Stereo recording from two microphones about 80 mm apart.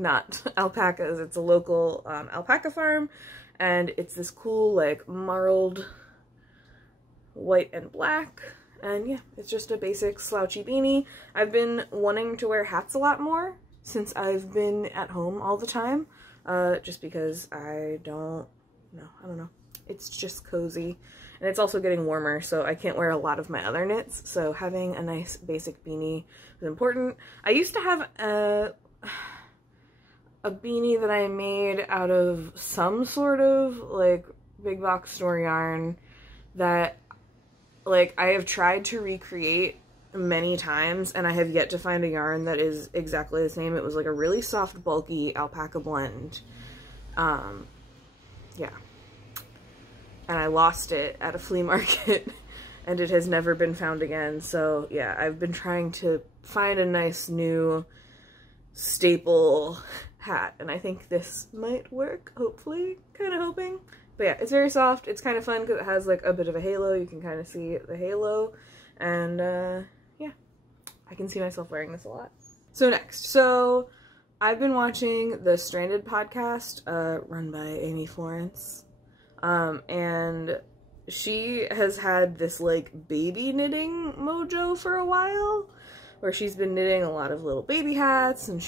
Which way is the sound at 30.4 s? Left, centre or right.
Right.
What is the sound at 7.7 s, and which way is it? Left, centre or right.
Speech, right.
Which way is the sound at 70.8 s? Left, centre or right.
Right.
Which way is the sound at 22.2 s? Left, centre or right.
Right.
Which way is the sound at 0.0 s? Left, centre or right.
Right.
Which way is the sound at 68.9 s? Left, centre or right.
Right.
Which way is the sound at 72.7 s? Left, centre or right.
Right.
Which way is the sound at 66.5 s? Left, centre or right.
Right.